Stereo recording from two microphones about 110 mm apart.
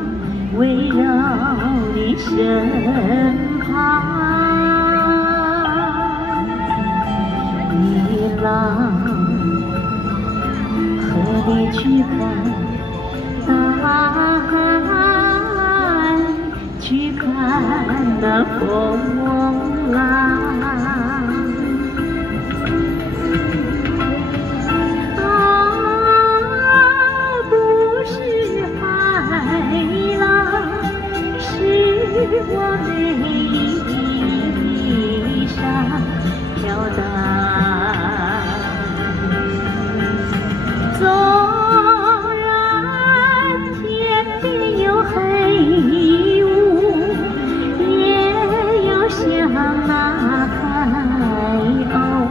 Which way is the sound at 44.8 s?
30° right (ahead or behind).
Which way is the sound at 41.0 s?
35° right (ahead or behind).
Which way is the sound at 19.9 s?
25° right (ahead or behind).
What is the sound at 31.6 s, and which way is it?
Music, 30° right (ahead or behind).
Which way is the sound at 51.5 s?
25° right (ahead or behind).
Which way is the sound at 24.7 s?
25° right (ahead or behind).